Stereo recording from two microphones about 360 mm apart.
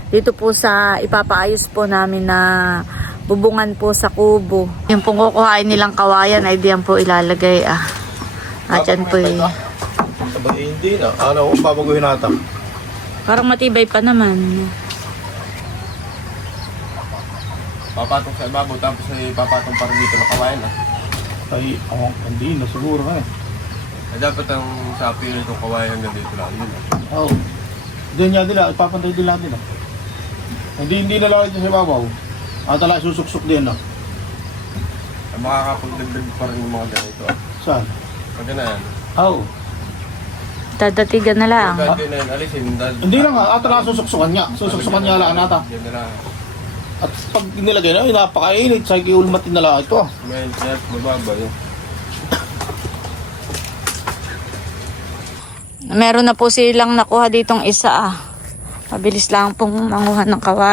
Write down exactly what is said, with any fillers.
Dito po sa ipapaayos po namin na bubungan po sa kubo. Yung pong kukuhain nilang kawayan ay diyan po ilalagay ah. At yan po eh. Hindi na. Ano kung babaguhin natin? Parang matibay pa naman. Papatong sa ibabaw tapos ay papatong parang dito na kawayan ah. Ay, oh, hindi na siguro eh. Ay dapat ang sa apil itong kawayan hanggang dito lang yun ah. Oo. Oh. Diyan niya nila, ipapantay din lang nila. Hindi, hindi na lang ito sa ibabaw. At tala susuksok din ah. Ay makakapagdagdag pa rin yung mga ganito ah. Saan? Pag na yan. Oo. Oh. Dadatigan na lang. Ah. Hindi lang nga, at tala susuksukan niya. Susuksukan niya lang nata. Yan na lang. At pag nilagay na, ay napakainit, sa ikiulmatin na lang ito. May net, mababa yun. Meron na po silang nakuha ditong isa ah. Mabilis lang pong manguha ng kawayan.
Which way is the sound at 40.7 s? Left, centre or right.
Centre.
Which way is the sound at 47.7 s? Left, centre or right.
Centre.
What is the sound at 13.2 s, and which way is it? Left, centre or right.
Speech, centre.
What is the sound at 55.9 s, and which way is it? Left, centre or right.
Speech, centre.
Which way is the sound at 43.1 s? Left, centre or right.
Centre.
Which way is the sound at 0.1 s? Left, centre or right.
Centre.